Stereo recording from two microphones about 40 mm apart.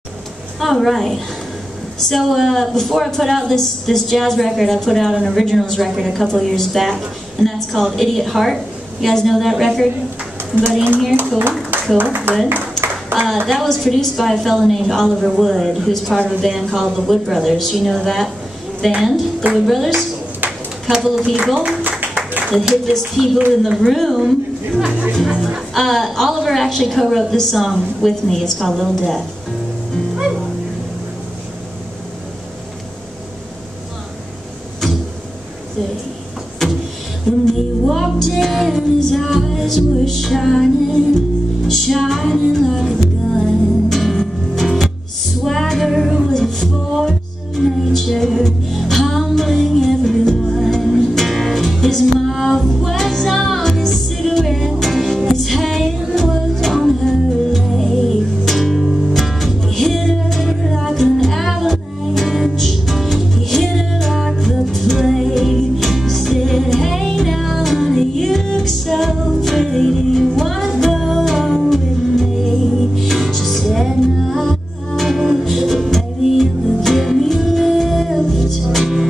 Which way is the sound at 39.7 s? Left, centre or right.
Centre.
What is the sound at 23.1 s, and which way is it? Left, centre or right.
A woman's voice, centre.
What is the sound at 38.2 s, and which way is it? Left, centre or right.
A woman's voice, centre.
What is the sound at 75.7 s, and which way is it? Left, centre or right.
Music, centre.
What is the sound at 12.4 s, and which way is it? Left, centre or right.
Ping, right.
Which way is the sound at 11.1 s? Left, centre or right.
Right.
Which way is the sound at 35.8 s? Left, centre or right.
Centre.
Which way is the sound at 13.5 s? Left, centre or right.
Centre.